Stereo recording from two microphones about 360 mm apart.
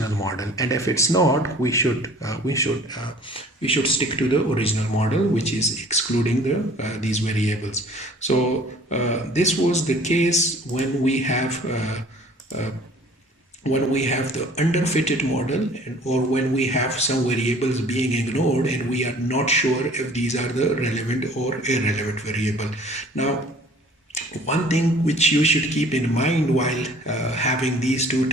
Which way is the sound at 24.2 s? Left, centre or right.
Centre.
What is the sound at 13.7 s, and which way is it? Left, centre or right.
Speech, centre.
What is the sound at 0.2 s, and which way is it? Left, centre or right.
Speech, centre.